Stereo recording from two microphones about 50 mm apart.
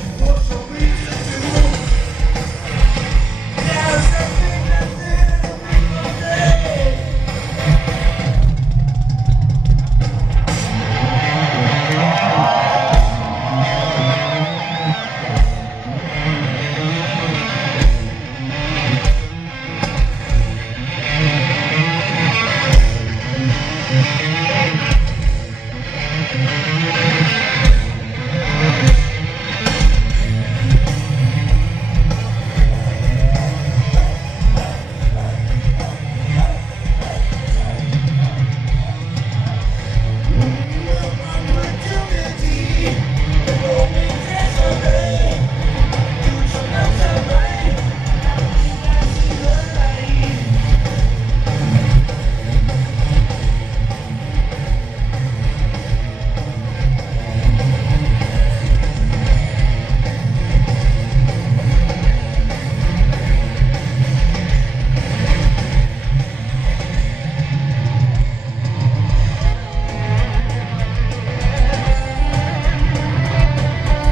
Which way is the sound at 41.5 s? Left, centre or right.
Centre.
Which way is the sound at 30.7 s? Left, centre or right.
Centre.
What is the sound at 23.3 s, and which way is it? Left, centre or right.
Music, right.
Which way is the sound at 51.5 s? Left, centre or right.
Centre.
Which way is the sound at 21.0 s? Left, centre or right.
Left.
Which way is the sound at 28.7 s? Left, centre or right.
Centre.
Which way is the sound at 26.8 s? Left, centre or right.
Left.